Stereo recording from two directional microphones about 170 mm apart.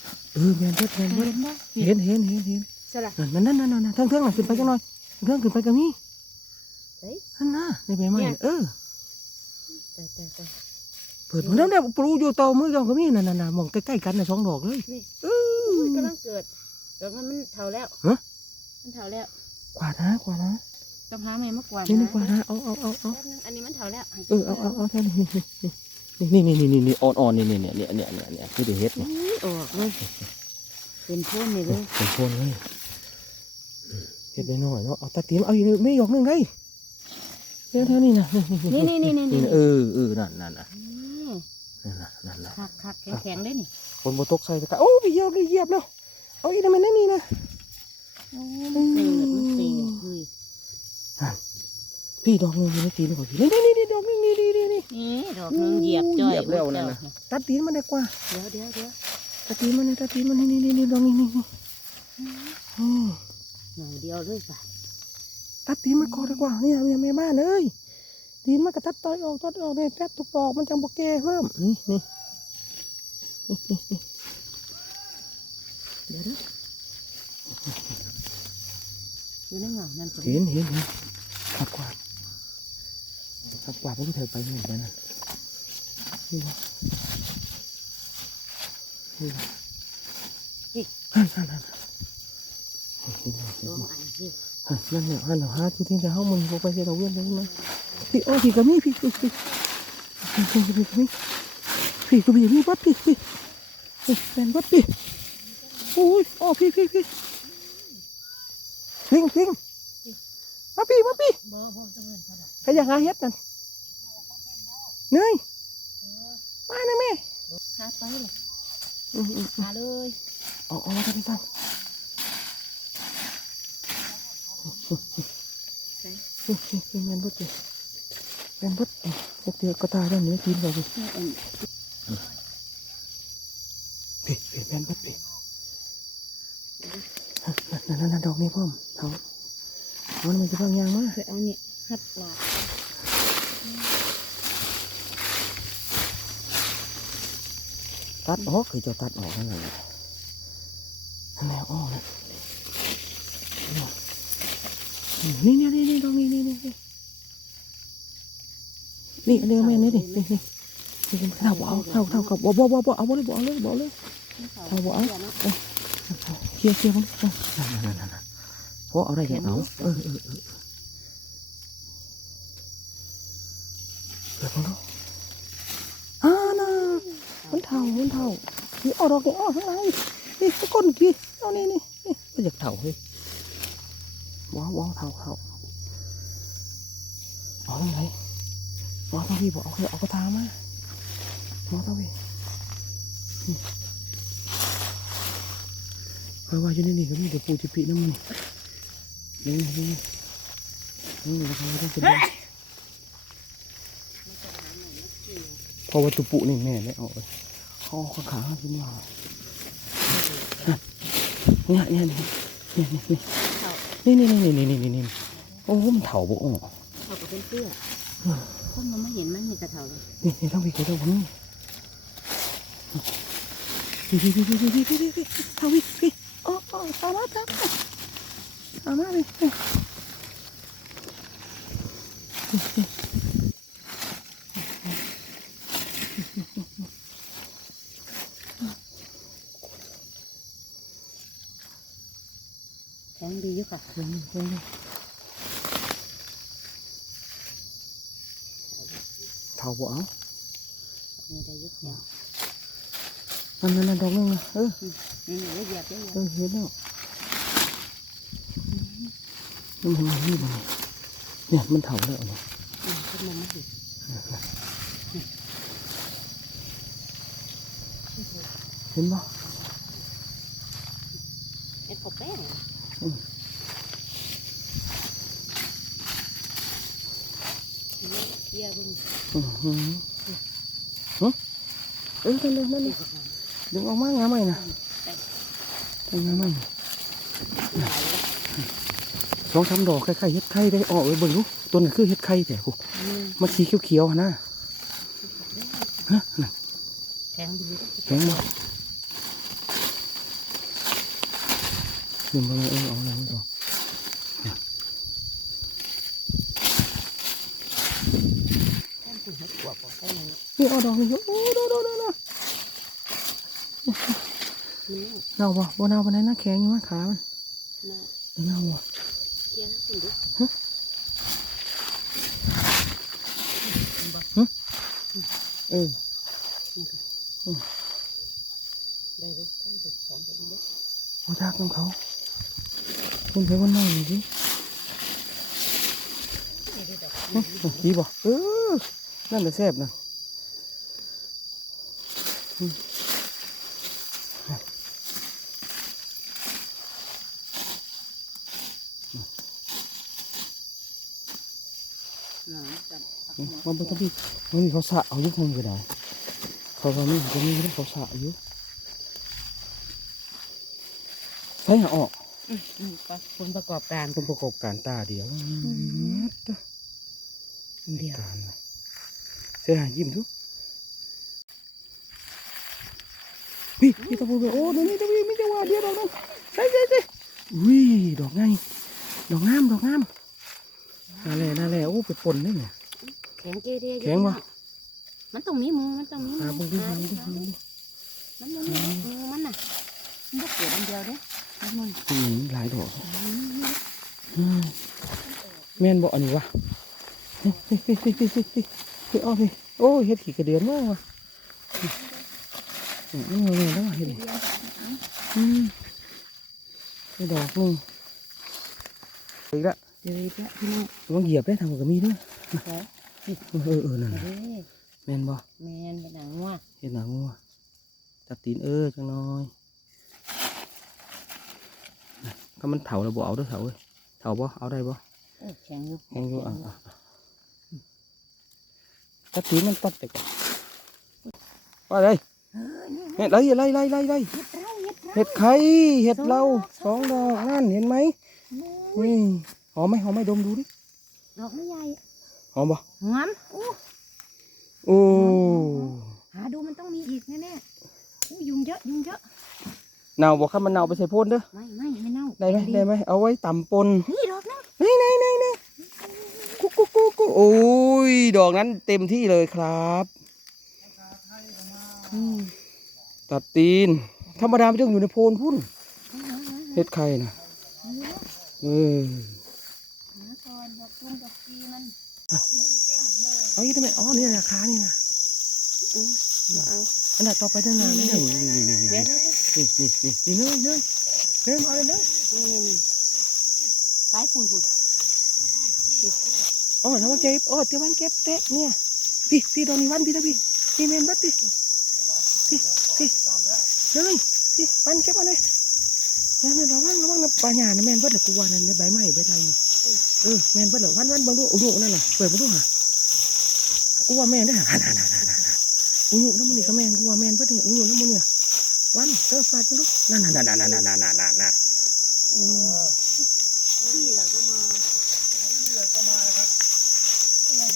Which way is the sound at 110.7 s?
5° left (ahead or behind).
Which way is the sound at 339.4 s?
Centre (ahead or behind).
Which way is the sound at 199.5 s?
60° left (ahead or behind).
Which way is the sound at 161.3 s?
30° left (ahead or behind).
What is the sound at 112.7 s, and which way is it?
Cricket, 5° left (ahead or behind).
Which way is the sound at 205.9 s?
40° left (ahead or behind).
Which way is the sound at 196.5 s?
90° left.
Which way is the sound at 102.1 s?
15° left (ahead or behind).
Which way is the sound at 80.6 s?
5° left (ahead or behind).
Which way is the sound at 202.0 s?
90° left.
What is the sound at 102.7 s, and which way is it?
Cricket, 20° left (ahead or behind).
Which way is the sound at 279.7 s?
Centre (ahead or behind).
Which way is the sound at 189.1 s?
35° left (ahead or behind).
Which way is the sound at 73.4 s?
30° left (ahead or behind).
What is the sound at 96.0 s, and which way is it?
Speech, 10° right (ahead or behind).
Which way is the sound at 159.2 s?
30° left (ahead or behind).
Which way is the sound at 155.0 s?
35° left (ahead or behind).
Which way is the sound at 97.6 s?
15° right (ahead or behind).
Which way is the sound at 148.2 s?
25° left (ahead or behind).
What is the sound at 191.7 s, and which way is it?
Speech, 45° left (ahead or behind).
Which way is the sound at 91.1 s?
50° left (ahead or behind).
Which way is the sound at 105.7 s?
30° left (ahead or behind).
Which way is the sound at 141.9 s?
10° left (ahead or behind).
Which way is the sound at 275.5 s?
5° left (ahead or behind).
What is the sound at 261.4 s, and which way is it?
Speech, 20° left (ahead or behind).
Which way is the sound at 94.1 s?
5° right (ahead or behind).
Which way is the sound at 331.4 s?
25° right (ahead or behind).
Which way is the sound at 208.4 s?
40° left (ahead or behind).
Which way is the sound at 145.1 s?
10° left (ahead or behind).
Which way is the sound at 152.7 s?
35° left (ahead or behind).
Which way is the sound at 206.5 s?
15° left (ahead or behind).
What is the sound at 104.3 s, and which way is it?
Speech, 20° left (ahead or behind).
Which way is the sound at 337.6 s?
20° left (ahead or behind).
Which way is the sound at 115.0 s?
10° left (ahead or behind).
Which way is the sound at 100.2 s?
5° right (ahead or behind).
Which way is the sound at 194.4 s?
25° left (ahead or behind).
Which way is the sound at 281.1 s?
5° right (ahead or behind).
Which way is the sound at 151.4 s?
35° left (ahead or behind).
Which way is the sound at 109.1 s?
15° left (ahead or behind).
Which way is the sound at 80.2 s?
15° right (ahead or behind).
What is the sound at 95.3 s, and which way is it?
Speech, 15° right (ahead or behind).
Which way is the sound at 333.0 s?
35° right (ahead or behind).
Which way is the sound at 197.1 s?
55° left (ahead or behind).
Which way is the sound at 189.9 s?
50° left (ahead or behind).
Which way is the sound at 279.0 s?
10° left (ahead or behind).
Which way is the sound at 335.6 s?
35° left (ahead or behind).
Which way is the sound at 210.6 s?
35° left (ahead or behind).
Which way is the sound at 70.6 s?
15° left (ahead or behind).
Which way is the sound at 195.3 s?
30° left (ahead or behind).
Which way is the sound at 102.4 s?
5° right (ahead or behind).